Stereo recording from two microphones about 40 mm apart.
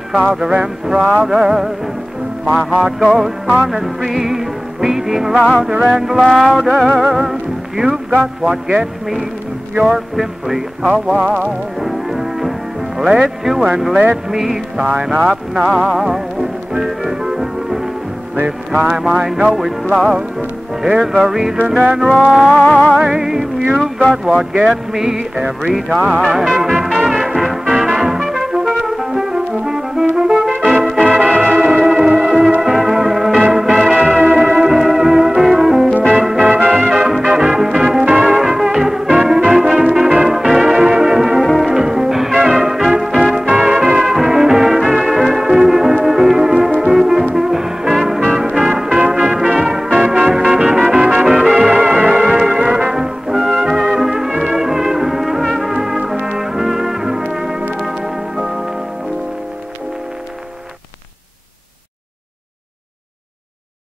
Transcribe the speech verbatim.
Prouder and prouder, my heart goes on its free, beating louder and louder. You've got what gets me, you're simply a wow. Let you and let me sign up now. This time I know it's love, here's the reason and rhyme. You've got what gets me every time.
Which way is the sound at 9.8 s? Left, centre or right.
Centre.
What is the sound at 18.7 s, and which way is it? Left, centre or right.
Speech, right.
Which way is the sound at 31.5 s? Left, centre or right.
Centre.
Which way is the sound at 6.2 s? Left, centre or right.
Centre.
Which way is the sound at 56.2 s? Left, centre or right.
Centre.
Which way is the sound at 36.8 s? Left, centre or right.
Centre.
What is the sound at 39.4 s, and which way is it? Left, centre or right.
Brass instrument, centre.